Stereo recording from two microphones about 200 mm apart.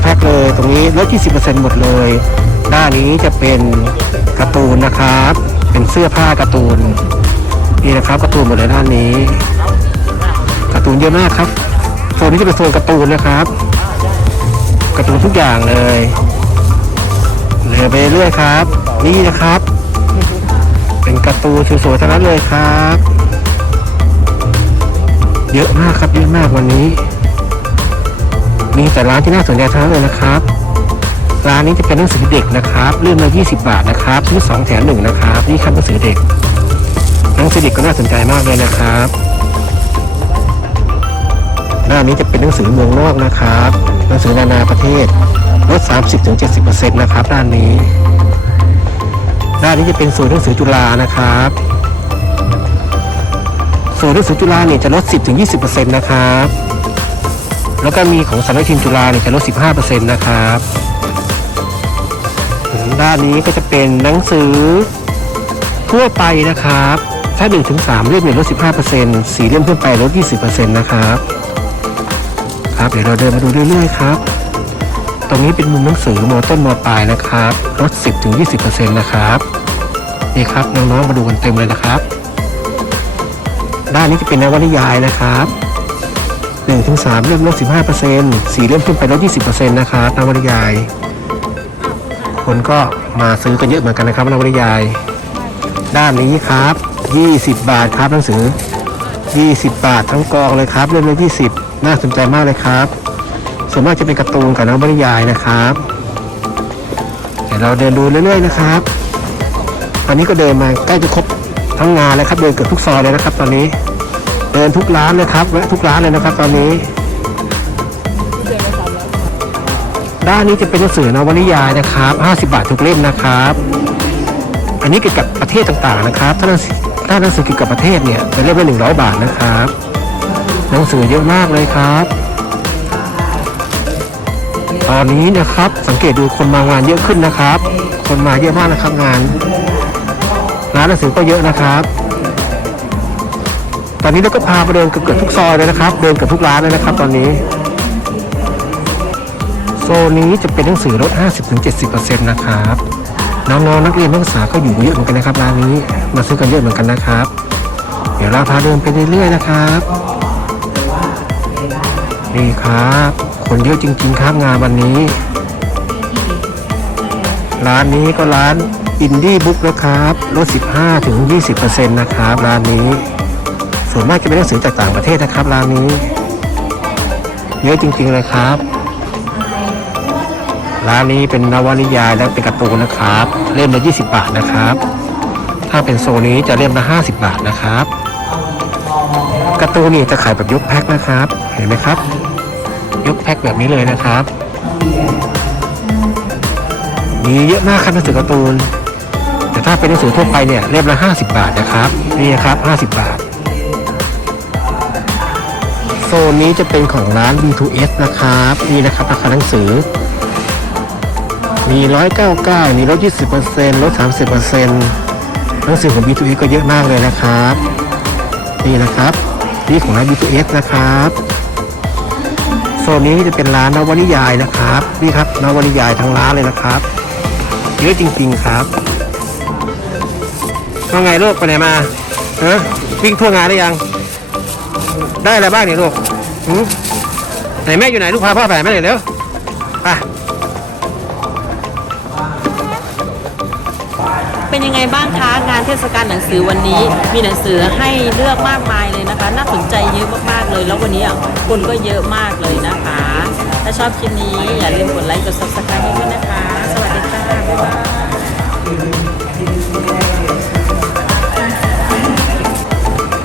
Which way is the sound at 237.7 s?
10° left (ahead or behind).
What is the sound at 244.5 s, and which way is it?
A woman's voice, 5° left (ahead or behind).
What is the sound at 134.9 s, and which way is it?
Speech, 10° left (ahead or behind).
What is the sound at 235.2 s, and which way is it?
Speech, 10° left (ahead or behind).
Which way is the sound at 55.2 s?
15° left (ahead or behind).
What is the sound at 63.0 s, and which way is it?
Speech, 10° left (ahead or behind).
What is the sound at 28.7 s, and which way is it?
Speech, 5° left (ahead or behind).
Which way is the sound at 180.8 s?
10° left (ahead or behind).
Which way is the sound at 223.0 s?
15° left (ahead or behind).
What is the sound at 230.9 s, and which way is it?
Speech, 10° left (ahead or behind).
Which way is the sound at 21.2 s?
10° left (ahead or behind).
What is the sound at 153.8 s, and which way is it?
Speech, 10° left (ahead or behind).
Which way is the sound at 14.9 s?
10° left (ahead or behind).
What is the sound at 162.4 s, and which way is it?
Speech, 10° left (ahead or behind).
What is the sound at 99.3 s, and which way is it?
Speech, 15° left (ahead or behind).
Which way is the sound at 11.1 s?
10° left (ahead or behind).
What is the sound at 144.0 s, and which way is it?
Speech, 10° left (ahead or behind).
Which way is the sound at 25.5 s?
10° left (ahead or behind).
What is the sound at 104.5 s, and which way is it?
Speech, 10° left (ahead or behind).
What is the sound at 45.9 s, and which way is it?
Speech, 15° left (ahead or behind).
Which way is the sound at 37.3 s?
10° left (ahead or behind).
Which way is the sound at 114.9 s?
10° left (ahead or behind).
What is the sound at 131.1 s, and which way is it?
Speech, 10° left (ahead or behind).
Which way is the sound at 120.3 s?
10° left (ahead or behind).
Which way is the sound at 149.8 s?
5° left (ahead or behind).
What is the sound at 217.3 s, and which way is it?
Speech, 15° left (ahead or behind).